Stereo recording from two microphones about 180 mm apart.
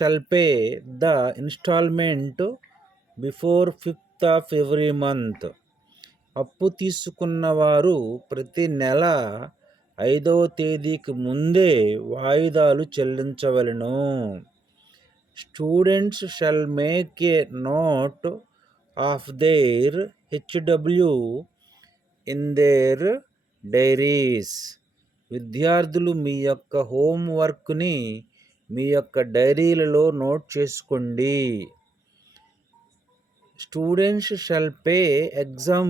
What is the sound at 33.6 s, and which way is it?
Speech, 20° right (ahead or behind).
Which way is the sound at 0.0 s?
20° right (ahead or behind).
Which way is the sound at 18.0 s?
25° right (ahead or behind).